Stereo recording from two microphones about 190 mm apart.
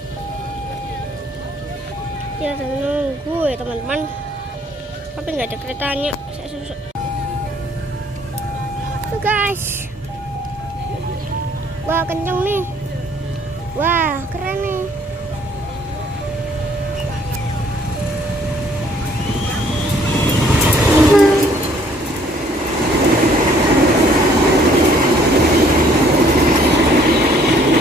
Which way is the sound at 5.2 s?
10° right (ahead or behind).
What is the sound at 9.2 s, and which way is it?
Speech, 10° right (ahead or behind).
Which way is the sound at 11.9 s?
10° right (ahead or behind).